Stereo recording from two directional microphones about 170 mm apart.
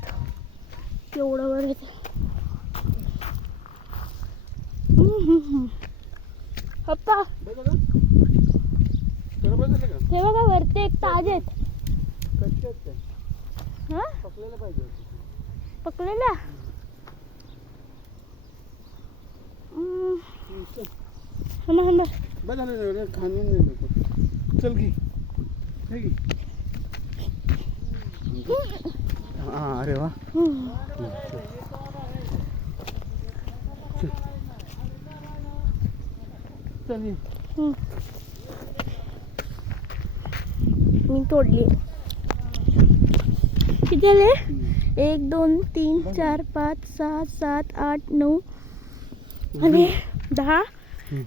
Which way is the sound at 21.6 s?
35° right (ahead or behind).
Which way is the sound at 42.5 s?
30° right (ahead or behind).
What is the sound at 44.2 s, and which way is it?
Speech, 15° right (ahead or behind).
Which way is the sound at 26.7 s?
70° left (ahead or behind).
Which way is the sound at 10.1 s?
35° right (ahead or behind).